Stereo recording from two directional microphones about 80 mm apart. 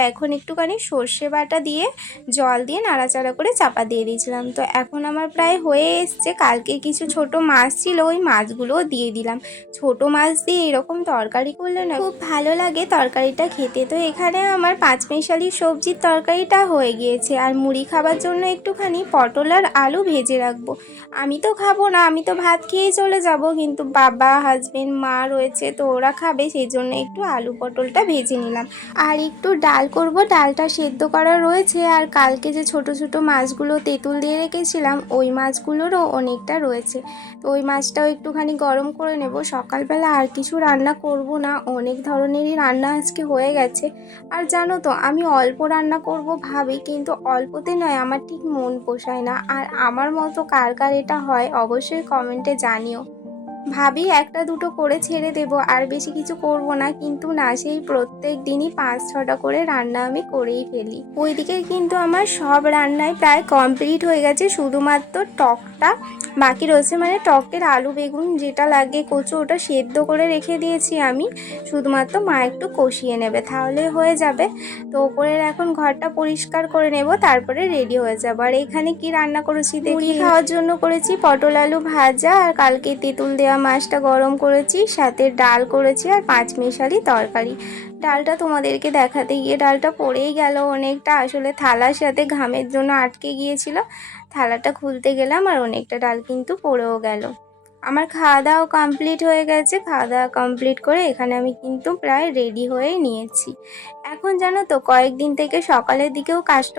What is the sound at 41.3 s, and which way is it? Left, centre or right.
A woman's voice, left.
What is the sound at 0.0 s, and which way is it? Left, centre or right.
A woman's voice, left.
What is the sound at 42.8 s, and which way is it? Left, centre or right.
Speech, left.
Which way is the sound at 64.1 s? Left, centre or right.
Left.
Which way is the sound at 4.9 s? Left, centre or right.
Left.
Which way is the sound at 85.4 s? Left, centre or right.
Left.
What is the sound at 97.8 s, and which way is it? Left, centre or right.
A woman's voice, left.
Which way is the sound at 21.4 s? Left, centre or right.
Left.